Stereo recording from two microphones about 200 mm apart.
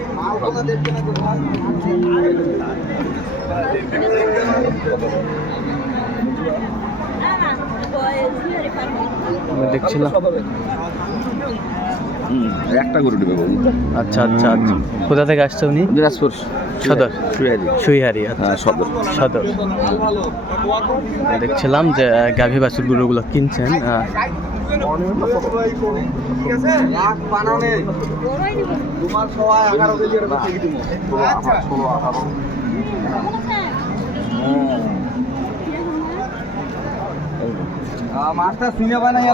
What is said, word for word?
দেখছিলাম একটা গরু দিবে বাবু। আচ্ছা আচ্ছা আচ্ছা কোথা থেকে আসছে উনি? দিনাজপুর সদর সুইহারি। সুইহারি আচ্ছা সদর সদর। দেখছিলাম যে গাভী বাছুর গরুগুলো কিনছেন। মাছটা সিনে বানাই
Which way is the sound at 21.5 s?
Centre (ahead or behind).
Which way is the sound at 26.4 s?
15° right (ahead or behind).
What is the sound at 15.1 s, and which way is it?
Speech, centre (ahead or behind).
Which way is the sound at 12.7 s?
60° left (ahead or behind).